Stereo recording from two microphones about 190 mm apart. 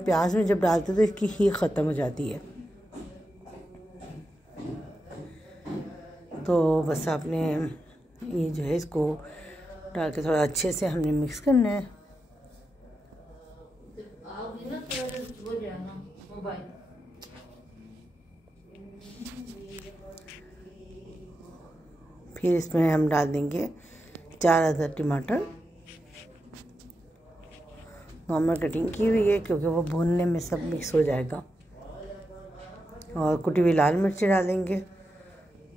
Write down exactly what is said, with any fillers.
प्याज में जब डालते तो इसकी हींग ख़त्म हो जाती है। तो बस आपने ये जो है इसको डाल के थोड़ा अच्छे से हमने मिक्स करना है। फिर इसमें हम डाल देंगे चार अदर टमाटर, नॉर्मल कटिंग की हुई है क्योंकि वो भूनने में सब मिक्स हो जाएगा। और कुटी हुई लाल मिर्ची डाल देंगे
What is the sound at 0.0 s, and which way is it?
A woman's voice, 5° left (ahead or behind).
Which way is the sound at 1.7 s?
10° left (ahead or behind).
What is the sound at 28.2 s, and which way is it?
Speech, 5° left (ahead or behind).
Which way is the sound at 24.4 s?
Centre (ahead or behind).